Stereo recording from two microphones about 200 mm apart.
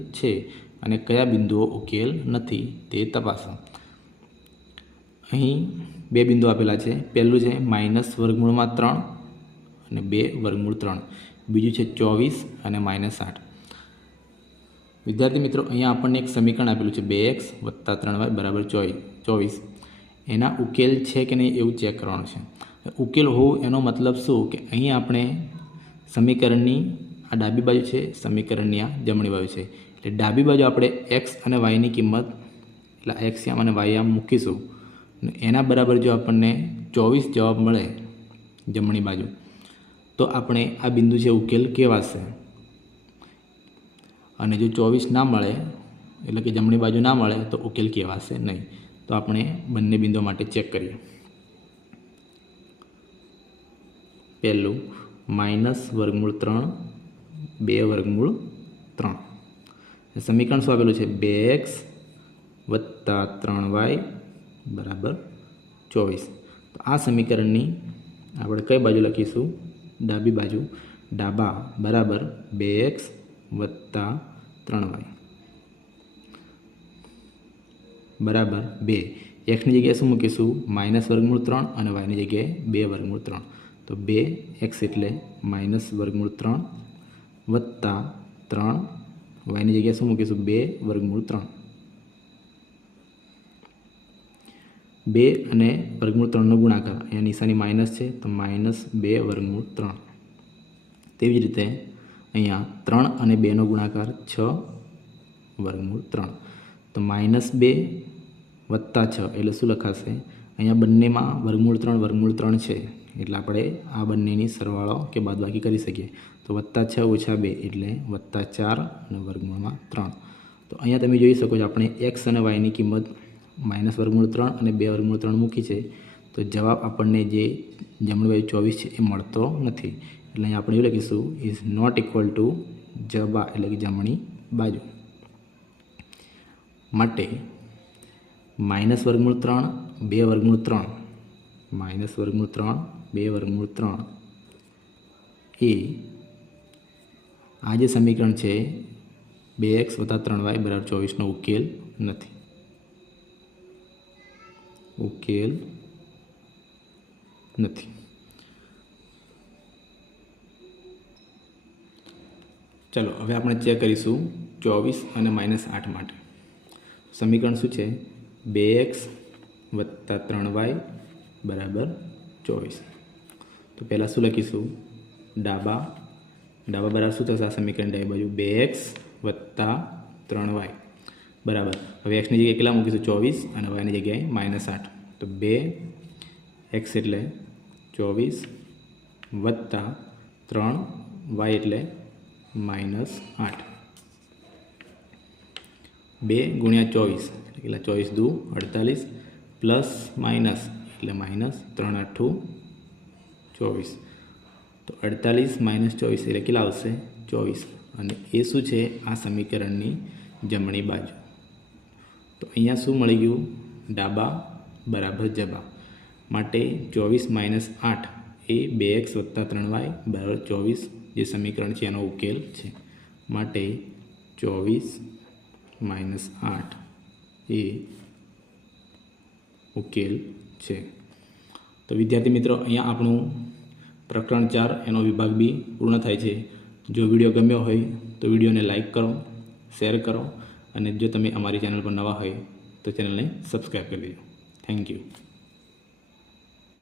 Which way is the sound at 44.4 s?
30° left (ahead or behind).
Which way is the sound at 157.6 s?
40° left (ahead or behind).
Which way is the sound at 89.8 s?
40° left (ahead or behind).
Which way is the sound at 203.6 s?
40° left (ahead or behind).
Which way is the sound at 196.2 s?
40° left (ahead or behind).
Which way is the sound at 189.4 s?
40° left (ahead or behind).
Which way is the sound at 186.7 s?
40° left (ahead or behind).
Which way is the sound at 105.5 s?
40° left (ahead or behind).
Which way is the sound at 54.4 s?
40° left (ahead or behind).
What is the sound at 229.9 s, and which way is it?
A man's voice, 40° left (ahead or behind).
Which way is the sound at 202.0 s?
40° left (ahead or behind).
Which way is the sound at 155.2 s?
35° left (ahead or behind).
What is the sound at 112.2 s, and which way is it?
Speech, 35° left (ahead or behind).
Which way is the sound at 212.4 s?
40° left (ahead or behind).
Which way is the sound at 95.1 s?
40° left (ahead or behind).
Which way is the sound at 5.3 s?
30° left (ahead or behind).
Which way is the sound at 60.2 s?
40° left (ahead or behind).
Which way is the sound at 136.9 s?
35° left (ahead or behind).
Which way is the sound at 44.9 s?
30° left (ahead or behind).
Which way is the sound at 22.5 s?
35° left (ahead or behind).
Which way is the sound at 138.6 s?
40° left (ahead or behind).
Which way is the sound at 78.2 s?
40° left (ahead or behind).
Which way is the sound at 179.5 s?
40° left (ahead or behind).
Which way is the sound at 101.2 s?
40° left (ahead or behind).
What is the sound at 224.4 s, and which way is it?
A man's voice, 40° left (ahead or behind).